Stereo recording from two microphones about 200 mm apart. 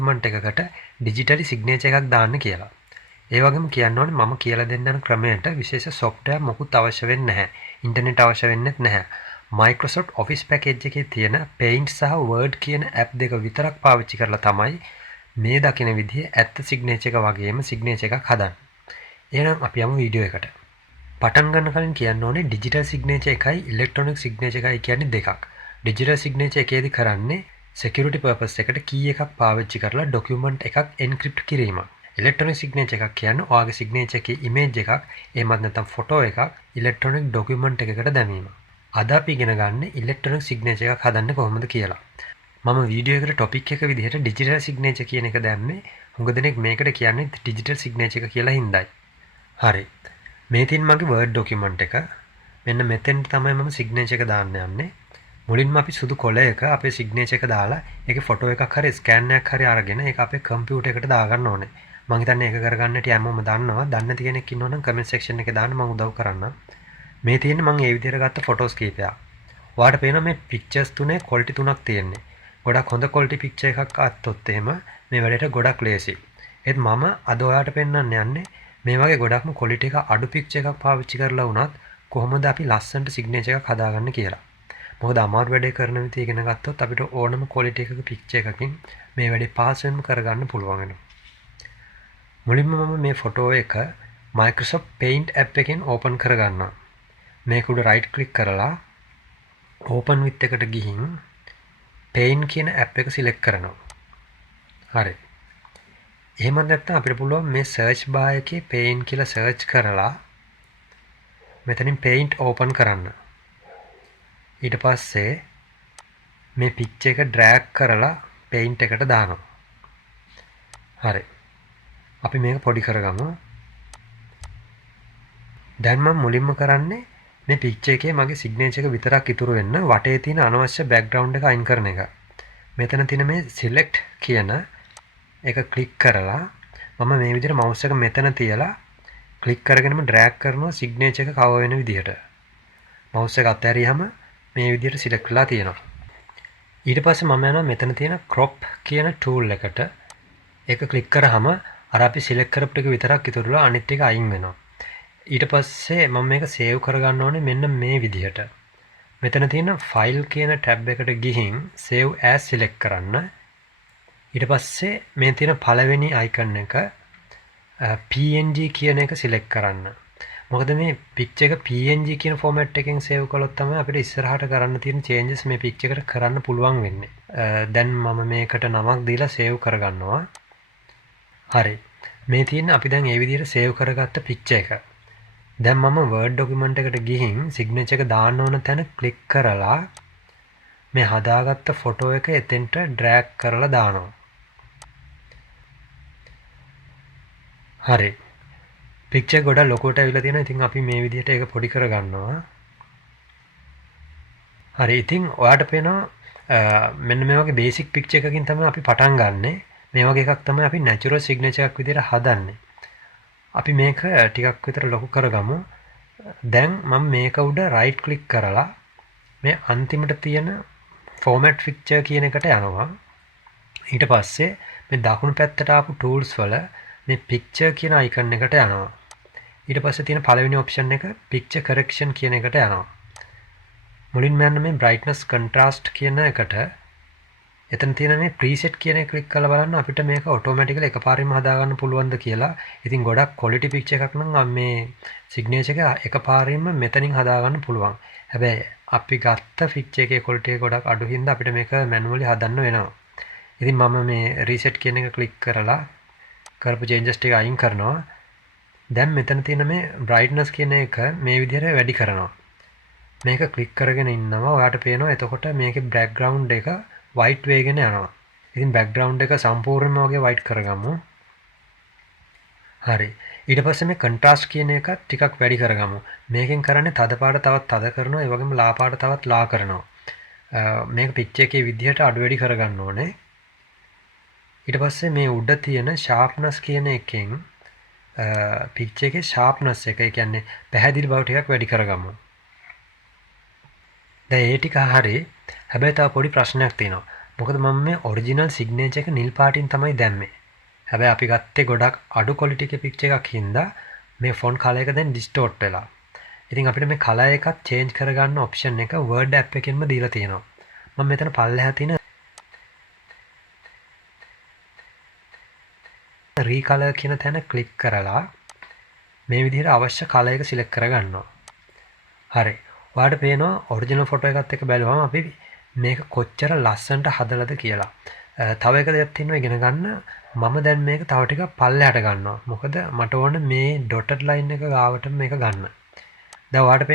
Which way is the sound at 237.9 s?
50° right (ahead or behind).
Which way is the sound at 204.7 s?
50° right (ahead or behind).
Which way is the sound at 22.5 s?
55° right (ahead or behind).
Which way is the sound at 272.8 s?
50° right (ahead or behind).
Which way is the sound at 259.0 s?
50° right (ahead or behind).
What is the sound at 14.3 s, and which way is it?
Speech, 40° right (ahead or behind).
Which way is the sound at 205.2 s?
35° right (ahead or behind).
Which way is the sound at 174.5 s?
40° right (ahead or behind).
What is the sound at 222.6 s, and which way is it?
Speech, 35° right (ahead or behind).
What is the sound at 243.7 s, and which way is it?
Speech, 50° right (ahead or behind).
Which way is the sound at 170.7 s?
50° right (ahead or behind).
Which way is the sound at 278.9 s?
50° right (ahead or behind).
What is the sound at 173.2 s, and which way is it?
Speech, 40° right (ahead or behind).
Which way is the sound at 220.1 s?
55° right (ahead or behind).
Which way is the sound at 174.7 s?
55° right (ahead or behind).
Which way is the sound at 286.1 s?
35° right (ahead or behind).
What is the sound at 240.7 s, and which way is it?
Speech, 50° right (ahead or behind).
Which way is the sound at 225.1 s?
40° right (ahead or behind).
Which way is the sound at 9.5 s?
30° right (ahead or behind).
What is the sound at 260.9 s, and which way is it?
Speech, 35° right (ahead or behind).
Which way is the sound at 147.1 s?
55° right (ahead or behind).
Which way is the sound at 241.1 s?
35° right (ahead or behind).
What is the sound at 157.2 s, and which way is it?
Speech, 50° right (ahead or behind).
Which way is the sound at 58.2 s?
35° right (ahead or behind).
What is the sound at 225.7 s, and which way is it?
Speech, 35° right (ahead or behind).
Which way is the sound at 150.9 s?
50° right (ahead or behind).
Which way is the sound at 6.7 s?
50° right (ahead or behind).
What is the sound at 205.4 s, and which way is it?
Speech, 50° right (ahead or behind).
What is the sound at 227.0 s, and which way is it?
Speech, 50° right (ahead or behind).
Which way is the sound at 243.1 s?
35° right (ahead or behind).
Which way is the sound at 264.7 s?
50° right (ahead or behind).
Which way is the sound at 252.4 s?
50° right (ahead or behind).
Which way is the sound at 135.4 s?
50° right (ahead or behind).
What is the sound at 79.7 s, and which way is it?
Speech, 50° right (ahead or behind).